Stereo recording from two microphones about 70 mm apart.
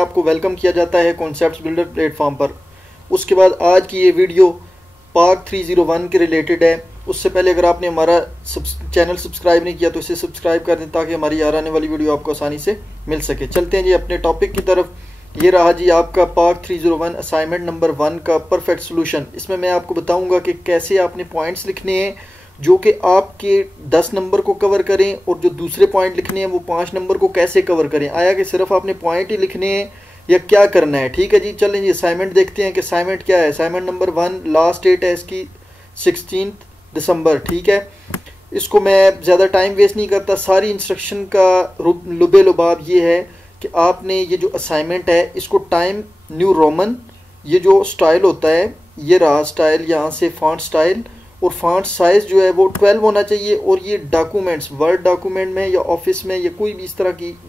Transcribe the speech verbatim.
आपको वेलकम किया जाता है कॉन्सेप्ट्स बिल्डर प्लेटफॉर्म पर। उसके बाद आज की ये video park three zero one के रिलेटेड है। उससे पहले अगर आपने हमारा चैनल सब्सक्राइब नहीं किया तो इसे सब्सक्राइब कर दें ताकि हमारी यार आने वाली वीडियो आपको आसानी से मिल सके। चलते हैं जी अपने टॉपिक की तरफ। ये रहा जी आपका park three zero one assignment number one का परफेक्ट सोल्यूशन। इसमें मैं आपको बताऊंगा कि कैसे आपने पॉइंट्स लिखने हैं जो कि आपके दस नंबर को कवर करें, और जो दूसरे पॉइंट लिखने हैं वो पाँच नंबर को कैसे कवर करें। आया कि सिर्फ आपने पॉइंट ही लिखने हैं या क्या करना है। ठीक है जी, चलें जी असाइनमेंट देखते हैं कि असाइनमेंट क्या है। Assignment number one, last date है इसकी सिक्सटीन दिसंबर। ठीक है, इसको मैं ज़्यादा टाइम वेस्ट नहीं करता। सारी इंस्ट्रक्शन का लुबे लुबाब ये है कि आपने ये जो असाइनमेंट है इसको टाइम न्यू रोमन, ये जो स्टाइल होता है ये रहा स्टाइल, यहाँ से फॉन्ट स्टाइल और फॉन्ट साइज़ जो है वो ट्वेल्व होना चाहिए। और ये डॉक्यूमेंट्स वर्ड डॉक्यूमेंट में या ऑफिस में या कोई भी इस तरह की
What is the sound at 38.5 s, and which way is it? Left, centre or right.
Speech, centre.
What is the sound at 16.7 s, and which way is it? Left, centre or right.
Speech, centre.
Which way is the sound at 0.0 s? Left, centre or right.
Centre.